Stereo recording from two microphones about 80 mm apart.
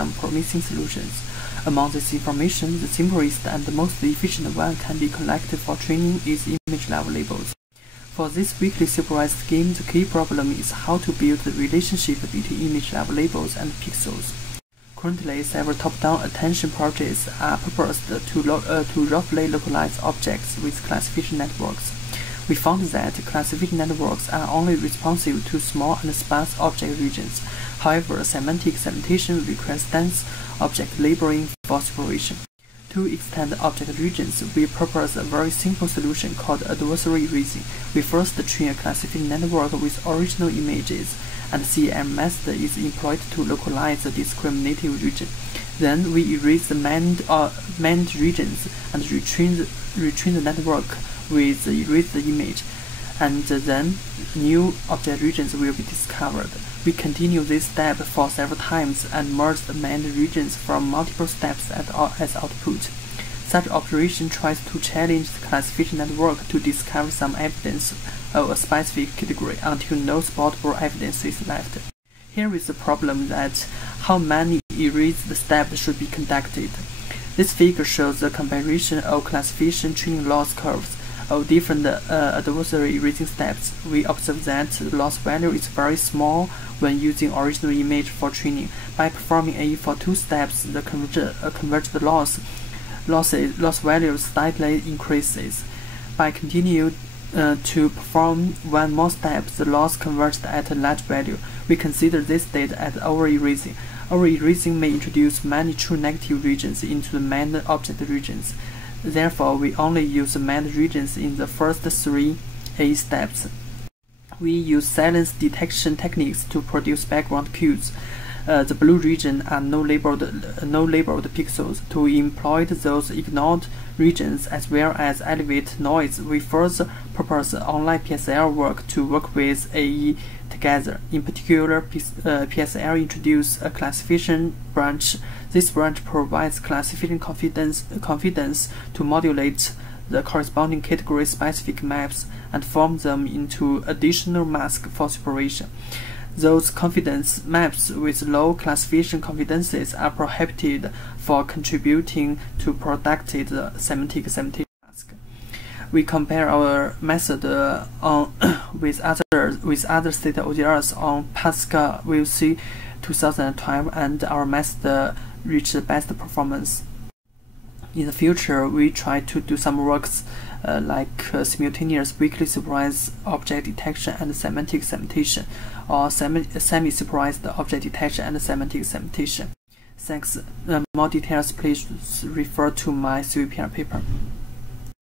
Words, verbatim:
and promising solutions. Among this information, the simplest and the most efficient one can be collected for training is image level labels. For this weekly supervised game, the key problem is how to build the relationship between image level labels and pixels. Currently, several top-down attention projects are proposed to, lo uh, to roughly localize objects with classification networks. We found that classification networks are only responsive to small and sparse object regions. However, semantic segmentation requires dense object labeling for separation. To extend object regions, we propose a very simple solution called adversary erasing. We first train a classification network with original images, and C M method is employed to localize the discriminative region. Then we erase the manned, uh, manned regions and retrain the, retrain the network with the erased image, and then new object regions will be discovered. We continue this step for several times and merge the manned regions from multiple steps as output. Such operation tries to challenge the classification network to discover some evidence of a specific category until no spottable evidence is left. Here is the problem that how many erased steps should be conducted. This figure shows the comparison of classification training loss curves of different uh, adversary erasing steps. We observe that the loss value is very small when using original image for training. By performing A for two steps, the converged, uh, converged loss, loss, loss value slightly increases. By continuing uh, to perform one more step, the loss converged at a large value. We consider this state as over-erasing. Over-erasing may introduce many true negative regions into the manned object regions. Therefore, we only use the manned regions in the first three A steps. We use silence detection techniques to produce background cues. Uh, the blue region are no labeled, uh, no labeled pixels. To employ those ignored regions as well as elevate noise, we first propose online P S L work to work with A E together. In particular, P S L introduced a classification branch. This branch provides classification confidence, confidence to modulate the corresponding category-specific maps and form them into additional masks for separation. Those confidence maps with low classification confidences are prohibited for contributing to protected semantic segmentation mask. We compare our method uh, on with other with other state O D Rs on Pascal W C two thousand twelve, and our method uh, reached the best performance. In the future, we try to do some works uh, like uh, simultaneous weakly supervised object detection and semantic segmentation, or semi-supervised object detection and semantic segmentation. Thanks. Uh, more details, please refer to my C V P R paper.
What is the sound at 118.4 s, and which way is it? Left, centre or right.
Speech, centre.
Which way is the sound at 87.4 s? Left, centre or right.
Left.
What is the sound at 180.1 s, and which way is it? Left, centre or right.
Speech, left.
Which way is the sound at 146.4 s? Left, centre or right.
Centre.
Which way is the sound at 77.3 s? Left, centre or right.
Left.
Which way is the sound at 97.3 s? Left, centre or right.
Left.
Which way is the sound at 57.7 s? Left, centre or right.
Left.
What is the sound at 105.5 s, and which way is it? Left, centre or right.
Speech, centre.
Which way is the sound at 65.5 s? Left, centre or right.
Left.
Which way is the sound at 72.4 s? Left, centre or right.
Left.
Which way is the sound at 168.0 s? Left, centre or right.
Centre.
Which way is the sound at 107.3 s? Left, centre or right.
Centre.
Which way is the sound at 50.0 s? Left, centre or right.
Left.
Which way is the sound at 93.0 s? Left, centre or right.
Centre.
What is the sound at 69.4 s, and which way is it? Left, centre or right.
Speech, centre.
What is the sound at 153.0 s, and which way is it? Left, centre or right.
Speech, centre.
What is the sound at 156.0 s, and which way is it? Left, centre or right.
Speech, centre.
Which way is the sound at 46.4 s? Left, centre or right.
Left.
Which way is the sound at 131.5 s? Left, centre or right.
Centre.